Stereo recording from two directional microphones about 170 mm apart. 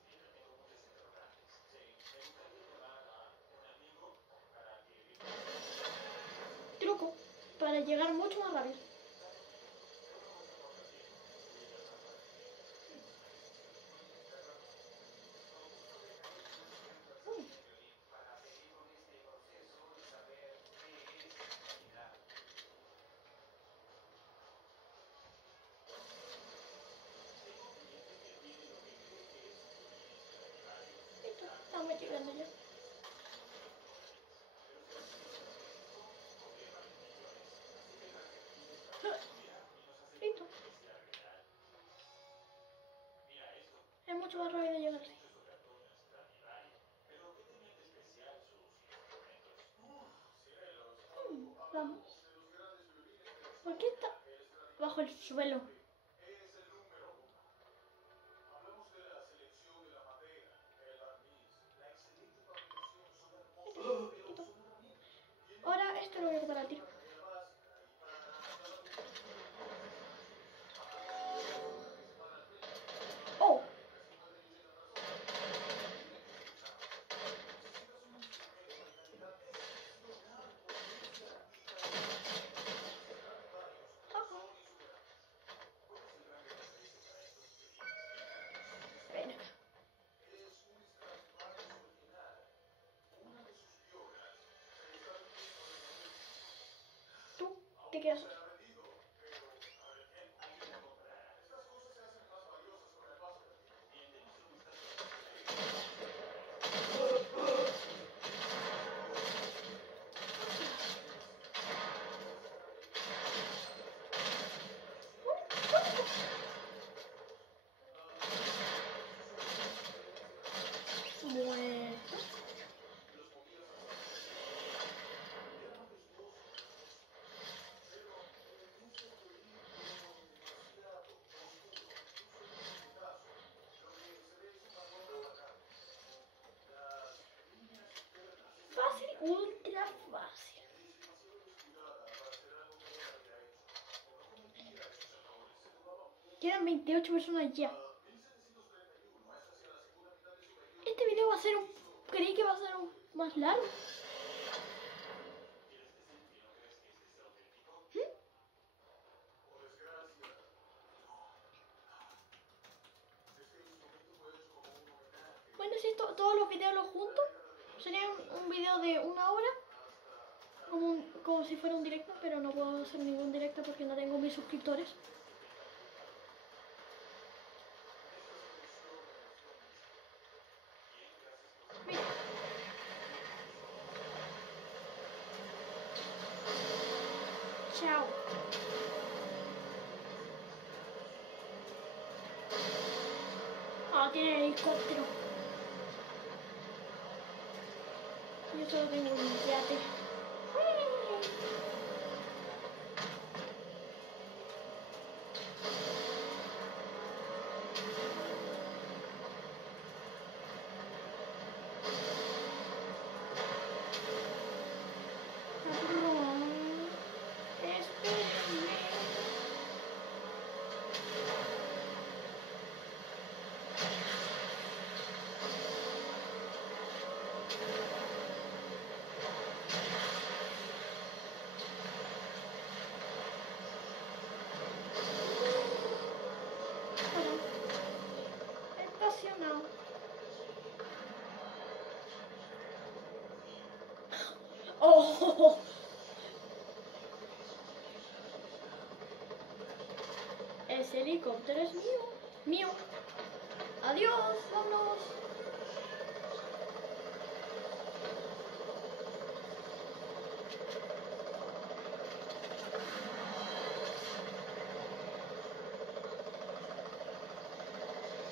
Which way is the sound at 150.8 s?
40° right (ahead or behind).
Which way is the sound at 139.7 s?
45° right (ahead or behind).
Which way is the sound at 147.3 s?
50° right (ahead or behind).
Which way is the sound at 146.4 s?
55° right (ahead or behind).